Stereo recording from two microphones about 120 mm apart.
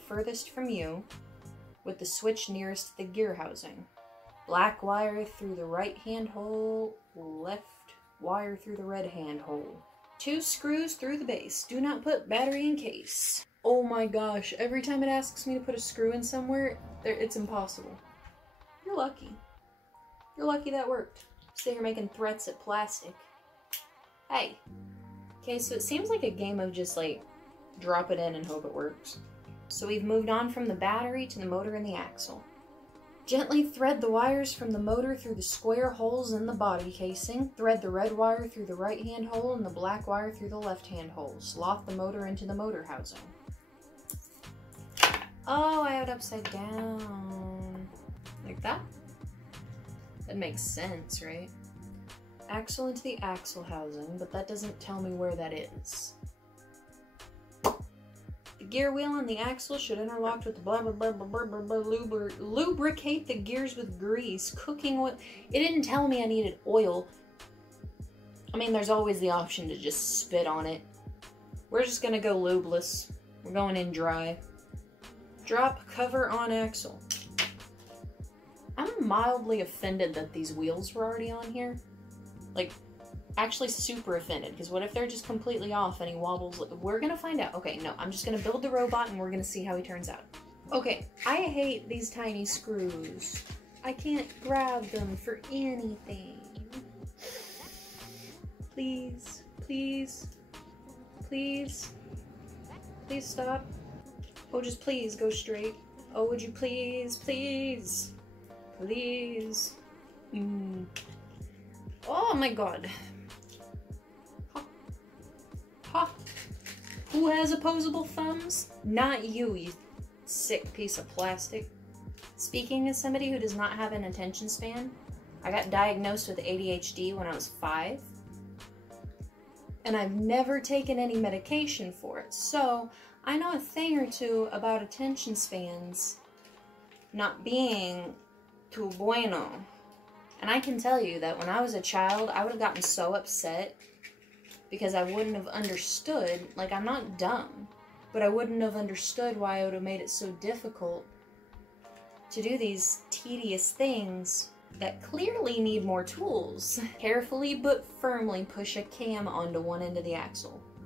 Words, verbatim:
furthest from you, with the switch nearest the gear housing. Black wire through the right hand hole, left wire through the red hand hole. Two screws through the base. Do not put battery in case. Oh my gosh, every time it asks me to put a screw in somewhere, it's impossible. You're lucky. You're lucky that worked. So you're making threats at plastic. Hey. Okay, so it seems like a game of just like, drop it in and hope it works. So we've moved on from the battery to the motor and the axle. Gently thread the wires from the motor through the square holes in the body casing. Thread the red wire through the right hand hole and the black wire through the left hand hole. Sloth the motor into the motor housing. Oh, I have it upside down. Like that? That makes sense, right? Axle into the axle housing, but that doesn't tell me where that is. The gear wheel and the axle should interlock with the blah blah blah blah blah blah blah. Lubri lubricate the gears with grease. Cooking oil. It didn't tell me I needed oil. I mean, there's always the option to just spit on it. We're just gonna go lubeless. We're going in dry. Drop cover on axle. I'm mildly offended that these wheels were already on here. Like, actually super offended, because what if they're just completely off and he wobbles? We're gonna find out. Okay, no, I'm just gonna build the robot and we're gonna see how he turns out. Okay, I hate these tiny screws. I can't grab them for anything. Please, please, please, please stop. Oh, just please go straight. Oh, would you please, please, please. Mm. Oh my god. Ha. Ha. Who has opposable thumbs? Not you, you sick piece of plastic. Speaking as somebody who does not have an attention span, I got diagnosed with A D H D when I was five. And I've never taken any medication for it, so I know a thing or two about attention spans not being too bueno. And I can tell you that when I was a child, I would have gotten so upset because I wouldn't have understood. Like, I'm not dumb, but I wouldn't have understood why it would have made it so difficult to do these tedious things that clearly need more tools. Carefully but firmly push a cam onto one end of the axle.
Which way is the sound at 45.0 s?
Centre (ahead or behind).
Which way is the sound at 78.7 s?
Centre (ahead or behind).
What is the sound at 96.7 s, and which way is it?
Music, centre (ahead or behind).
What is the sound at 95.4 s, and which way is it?
A woman's voice, 5° right (ahead or behind).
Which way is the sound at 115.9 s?
5° right (ahead or behind).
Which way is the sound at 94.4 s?
20° right (ahead or behind).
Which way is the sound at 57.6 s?
Centre (ahead or behind).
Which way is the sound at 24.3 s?
Centre (ahead or behind).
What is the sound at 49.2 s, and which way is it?
A woman's voice, centre (ahead or behind).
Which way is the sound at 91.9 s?
5° right (ahead or behind).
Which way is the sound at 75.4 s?
Centre (ahead or behind).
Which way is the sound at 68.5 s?
Centre (ahead or behind).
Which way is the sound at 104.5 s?
Centre (ahead or behind).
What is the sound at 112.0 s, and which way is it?
A woman's voice, centre (ahead or behind).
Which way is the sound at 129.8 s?
Centre (ahead or behind).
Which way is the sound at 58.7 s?
Centre (ahead or behind).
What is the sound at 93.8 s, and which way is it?
A woman's voice, 5° right (ahead or behind).